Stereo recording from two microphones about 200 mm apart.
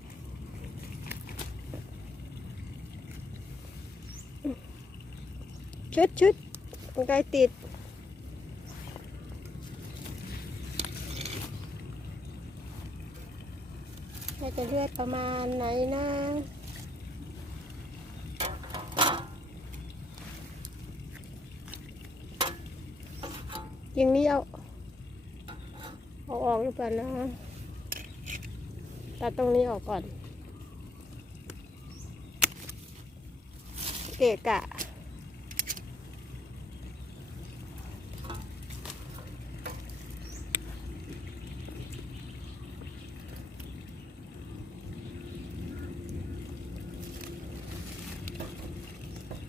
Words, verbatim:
ชุดชุดมันไกลติดจะเลือดประมาณไหนนะอย่างนี้เอาเอาออกหรือเปล่านะตัดตรงนี้ออกก่อนเกะกะ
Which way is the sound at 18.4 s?
25° right (ahead or behind).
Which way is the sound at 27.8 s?
45° right (ahead or behind).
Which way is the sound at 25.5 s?
20° right (ahead or behind).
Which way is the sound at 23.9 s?
5° left (ahead or behind).